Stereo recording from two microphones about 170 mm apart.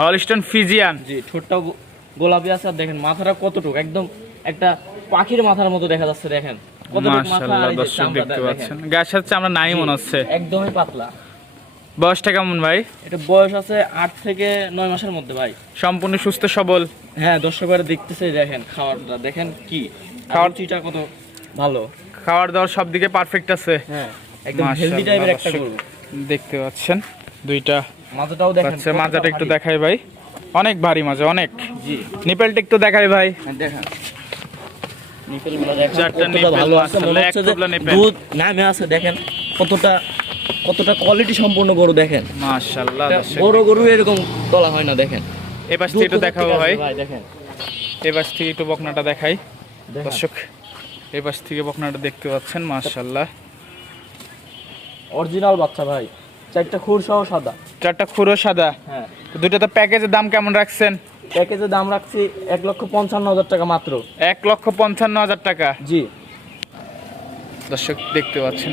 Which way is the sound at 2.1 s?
65° right (ahead or behind).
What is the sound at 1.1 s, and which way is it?
Speech, 90° right.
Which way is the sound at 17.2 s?
90° right.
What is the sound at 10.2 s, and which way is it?
Speech, 65° right (ahead or behind).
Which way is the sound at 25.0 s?
90° right.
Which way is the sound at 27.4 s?
30° right (ahead or behind).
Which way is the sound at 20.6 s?
90° right.